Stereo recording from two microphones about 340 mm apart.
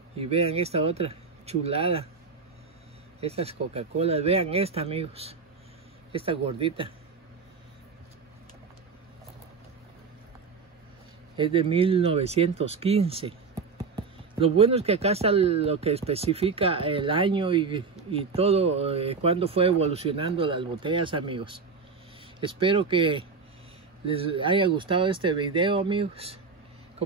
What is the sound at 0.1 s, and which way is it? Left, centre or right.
Speech, centre.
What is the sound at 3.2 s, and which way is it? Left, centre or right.
Speech, centre.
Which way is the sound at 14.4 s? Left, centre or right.
Centre.